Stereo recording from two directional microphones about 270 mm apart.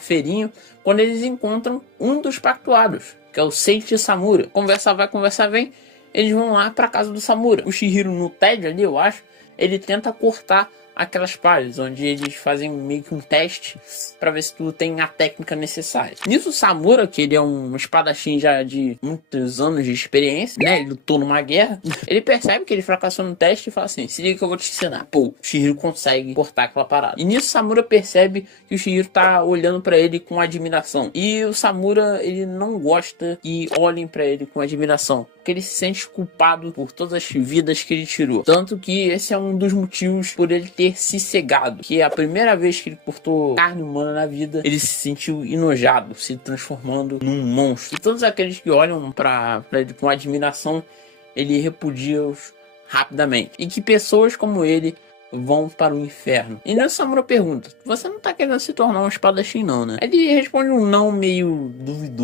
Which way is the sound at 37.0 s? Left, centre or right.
Left.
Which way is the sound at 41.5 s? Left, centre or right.
Left.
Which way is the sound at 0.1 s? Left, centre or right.
Left.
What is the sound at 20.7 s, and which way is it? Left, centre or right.
Speech, left.